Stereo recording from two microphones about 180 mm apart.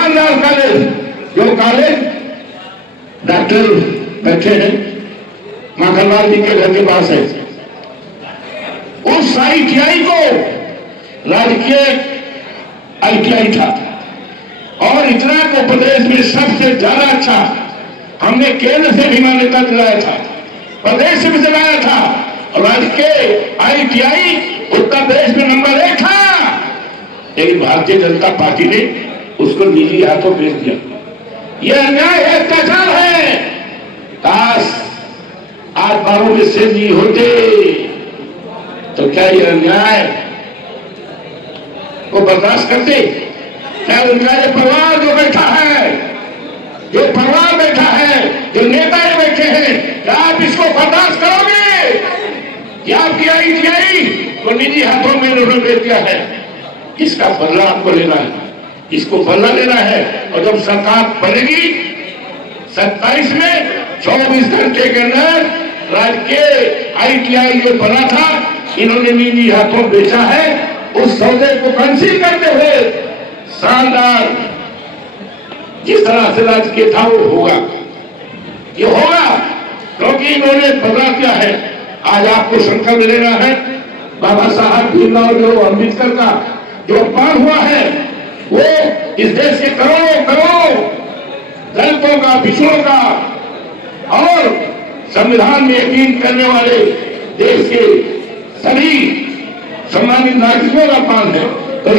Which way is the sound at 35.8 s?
50° right (ahead or behind).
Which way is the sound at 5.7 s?
55° right (ahead or behind).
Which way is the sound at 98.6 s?
55° right (ahead or behind).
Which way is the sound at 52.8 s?
55° right (ahead or behind).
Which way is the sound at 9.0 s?
50° right (ahead or behind).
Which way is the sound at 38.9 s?
55° right (ahead or behind).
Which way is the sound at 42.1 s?
55° right (ahead or behind).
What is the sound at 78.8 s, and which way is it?
A man's voice, 50° right (ahead or behind).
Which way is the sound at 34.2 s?
50° right (ahead or behind).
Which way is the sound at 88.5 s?
55° right (ahead or behind).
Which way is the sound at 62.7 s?
55° right (ahead or behind).